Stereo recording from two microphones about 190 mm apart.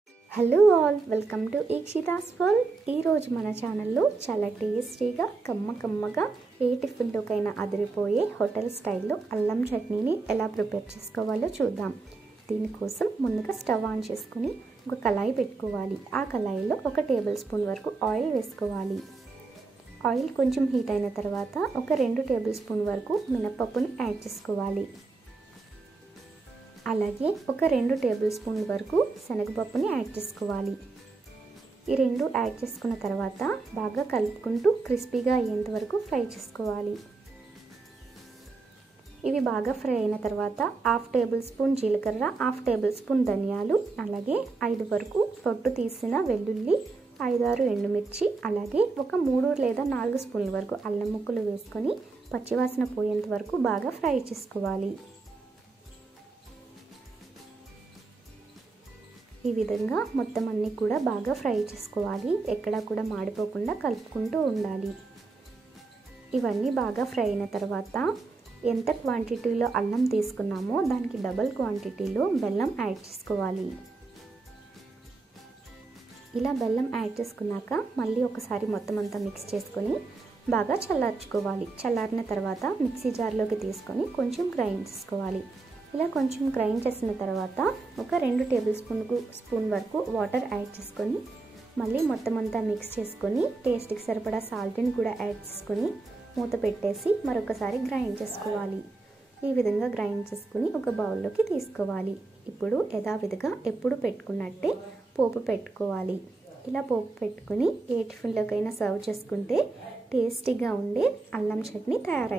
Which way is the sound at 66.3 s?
Centre (ahead or behind).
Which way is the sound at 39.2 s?
Centre (ahead or behind).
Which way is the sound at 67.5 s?
5° left (ahead or behind).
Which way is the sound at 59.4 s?
Centre (ahead or behind).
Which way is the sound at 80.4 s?
10° left (ahead or behind).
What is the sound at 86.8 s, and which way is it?
A woman's voice, 10° left (ahead or behind).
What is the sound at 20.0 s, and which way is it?
Speech, 5° left (ahead or behind).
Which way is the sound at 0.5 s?
10° left (ahead or behind).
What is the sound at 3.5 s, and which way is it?
A woman's voice, 5° left (ahead or behind).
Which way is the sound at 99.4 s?
Centre (ahead or behind).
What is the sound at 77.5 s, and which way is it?
A woman's voice, 10° left (ahead or behind).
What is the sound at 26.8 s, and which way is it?
Speech, centre (ahead or behind).